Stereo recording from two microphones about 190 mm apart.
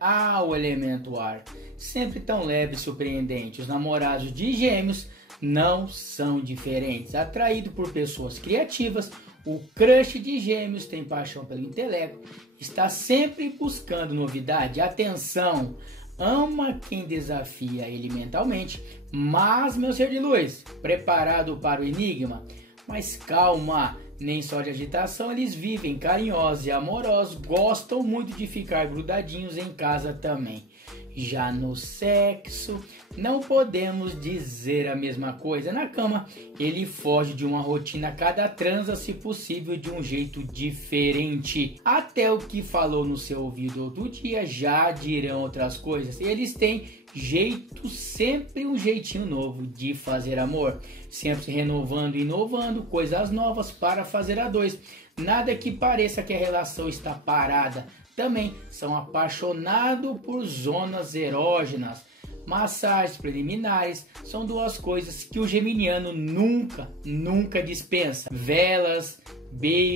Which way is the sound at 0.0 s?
50° right (ahead or behind).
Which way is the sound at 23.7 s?
50° right (ahead or behind).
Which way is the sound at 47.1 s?
50° right (ahead or behind).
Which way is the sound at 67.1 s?
50° right (ahead or behind).